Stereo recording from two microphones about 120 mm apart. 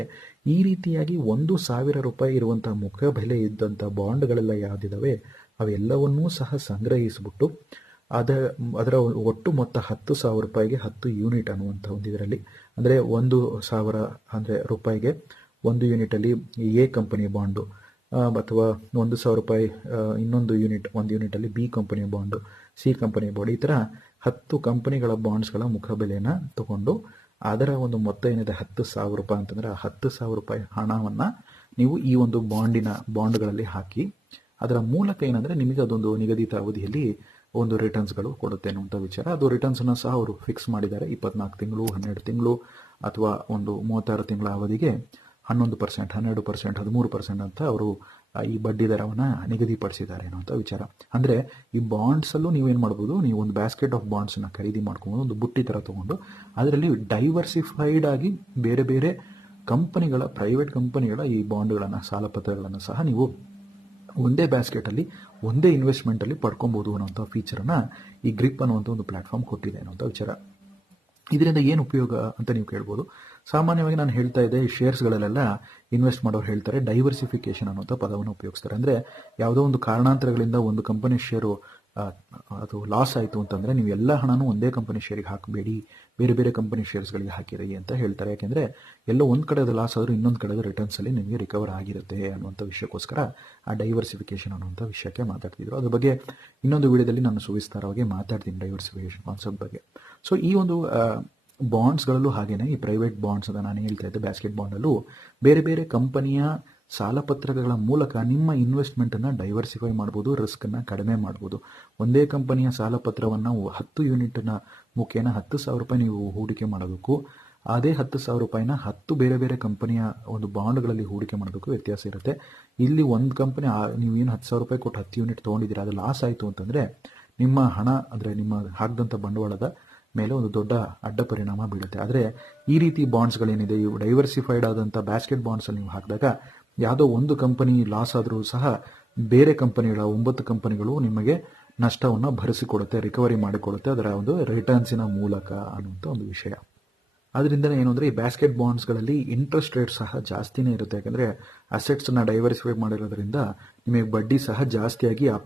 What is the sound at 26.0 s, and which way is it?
Speech, 30° right (ahead or behind).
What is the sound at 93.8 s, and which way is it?
Speech, 30° right (ahead or behind).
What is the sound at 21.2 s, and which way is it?
Speech, 20° right (ahead or behind).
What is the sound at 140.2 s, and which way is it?
Speech, 20° right (ahead or behind).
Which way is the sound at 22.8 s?
15° right (ahead or behind).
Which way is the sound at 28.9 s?
40° right (ahead or behind).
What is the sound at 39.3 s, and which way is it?
Speech, 35° right (ahead or behind).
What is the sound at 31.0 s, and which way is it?
Speech, 40° right (ahead or behind).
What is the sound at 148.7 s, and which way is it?
Speech, 25° right (ahead or behind).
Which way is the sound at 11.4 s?
20° right (ahead or behind).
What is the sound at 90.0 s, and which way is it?
Speech, 25° right (ahead or behind).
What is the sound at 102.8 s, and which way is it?
Speech, 40° right (ahead or behind).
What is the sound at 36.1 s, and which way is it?
Speech, 40° right (ahead or behind).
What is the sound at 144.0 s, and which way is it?
Speech, 35° right (ahead or behind).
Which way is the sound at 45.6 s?
25° right (ahead or behind).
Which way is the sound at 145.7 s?
30° right (ahead or behind).